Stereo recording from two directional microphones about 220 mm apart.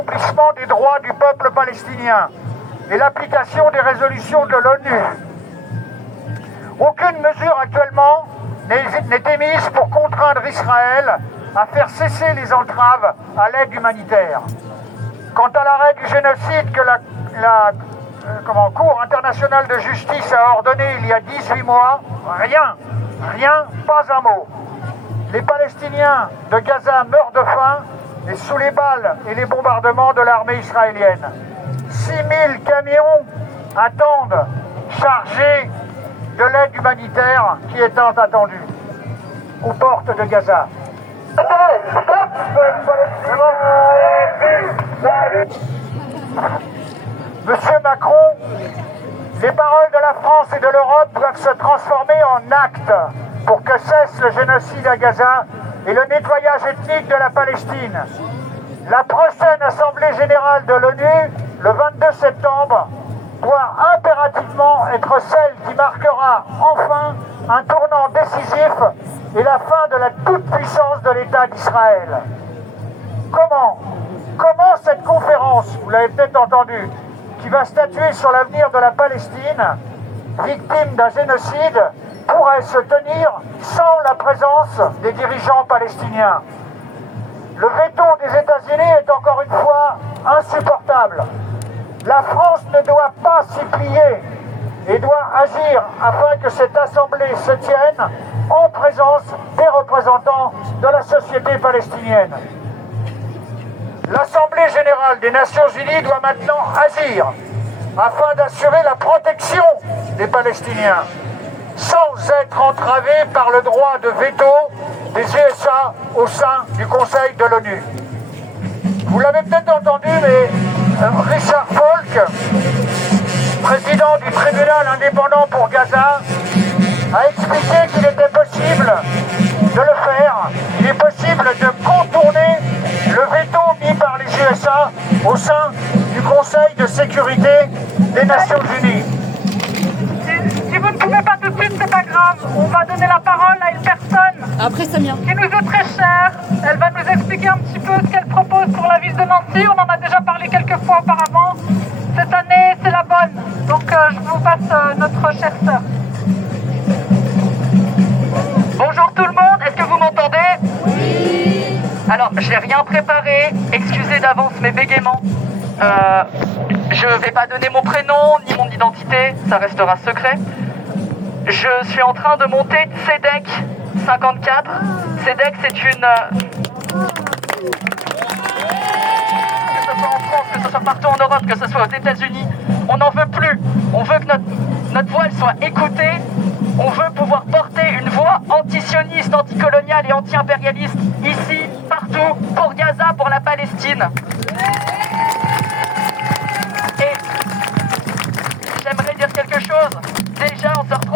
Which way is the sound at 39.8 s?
10° left (ahead or behind).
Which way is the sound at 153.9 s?
Centre (ahead or behind).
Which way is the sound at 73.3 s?
10° left (ahead or behind).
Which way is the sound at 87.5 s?
10° left (ahead or behind).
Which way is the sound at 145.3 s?
5° left (ahead or behind).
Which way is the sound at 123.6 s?
Centre (ahead or behind).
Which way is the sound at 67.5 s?
10° left (ahead or behind).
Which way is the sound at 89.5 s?
10° left (ahead or behind).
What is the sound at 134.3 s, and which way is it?
Speech, centre (ahead or behind).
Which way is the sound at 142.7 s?
5° left (ahead or behind).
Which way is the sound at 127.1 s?
Centre (ahead or behind).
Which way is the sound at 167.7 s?
Centre (ahead or behind).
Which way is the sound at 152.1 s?
Centre (ahead or behind).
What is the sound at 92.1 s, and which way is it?
Speech, 15° left (ahead or behind).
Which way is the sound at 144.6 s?
20° right (ahead or behind).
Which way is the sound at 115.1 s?
Centre (ahead or behind).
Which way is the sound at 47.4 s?
10° left (ahead or behind).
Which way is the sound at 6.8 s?
10° left (ahead or behind).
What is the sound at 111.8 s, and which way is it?
A man's voice, 5° right (ahead or behind).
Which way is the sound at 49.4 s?
10° left (ahead or behind).